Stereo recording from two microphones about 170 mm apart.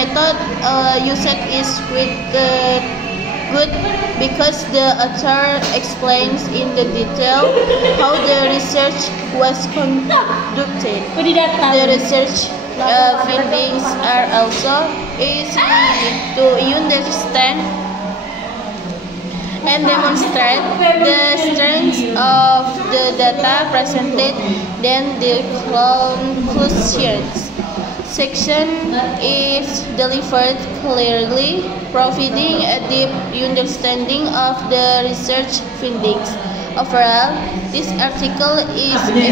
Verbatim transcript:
I thought uh, U S E C is with uh, good because the author explains in the detail how the research was conducted. The research uh, findings are also easy to understand and demonstrate the strength of the data presented, then the conclusions section is delivered clearly, providing a deep understanding of the research findings. Overall, this article is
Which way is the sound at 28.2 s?
10° left (ahead or behind).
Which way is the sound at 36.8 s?
15° left (ahead or behind).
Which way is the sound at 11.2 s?
30° left (ahead or behind).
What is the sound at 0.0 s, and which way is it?
Music, 20° left (ahead or behind).